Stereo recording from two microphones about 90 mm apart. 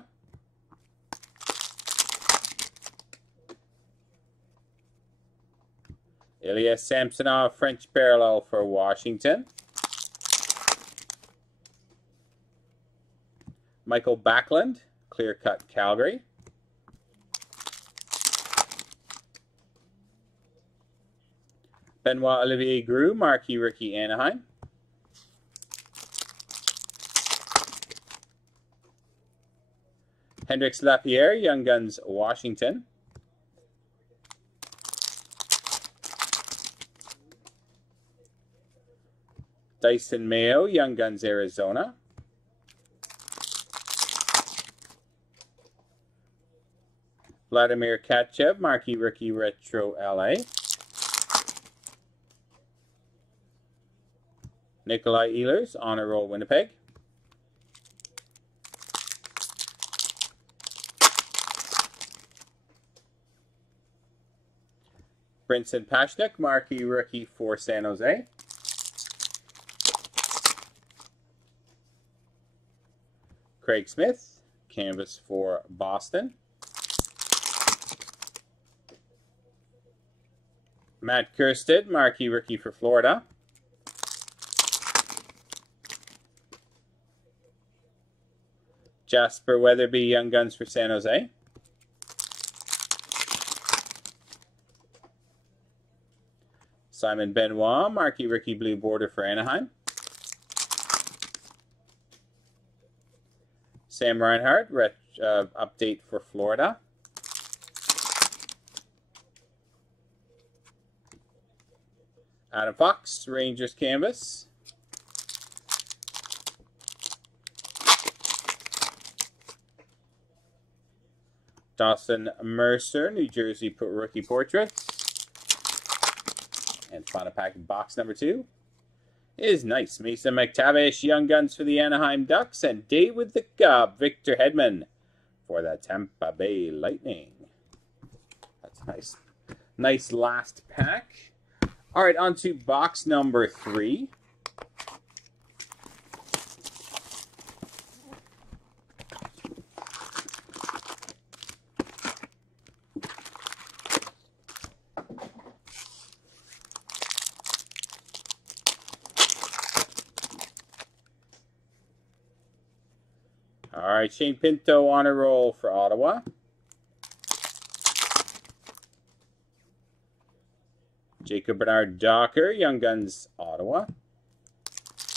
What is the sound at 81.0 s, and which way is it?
Speech, 5° left (ahead or behind).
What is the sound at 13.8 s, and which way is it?
Speech, centre (ahead or behind).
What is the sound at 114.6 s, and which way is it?
Crunch, 20° left (ahead or behind).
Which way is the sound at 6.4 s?
Centre (ahead or behind).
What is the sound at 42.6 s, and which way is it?
Crunch, 5° left (ahead or behind).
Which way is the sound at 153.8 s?
25° left (ahead or behind).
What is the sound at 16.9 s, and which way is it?
Computer keyboard, 10° right (ahead or behind).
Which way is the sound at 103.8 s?
Centre (ahead or behind).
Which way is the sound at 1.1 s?
5° left (ahead or behind).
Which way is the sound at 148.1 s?
10° left (ahead or behind).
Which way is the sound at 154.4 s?
10° left (ahead or behind).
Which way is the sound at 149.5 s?
15° left (ahead or behind).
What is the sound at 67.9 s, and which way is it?
Speech, 25° right (ahead or behind).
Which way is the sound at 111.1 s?
30° right (ahead or behind).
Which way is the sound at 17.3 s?
10° left (ahead or behind).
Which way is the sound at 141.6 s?
5° left (ahead or behind).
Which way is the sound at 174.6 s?
5° left (ahead or behind).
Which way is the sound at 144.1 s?
5° left (ahead or behind).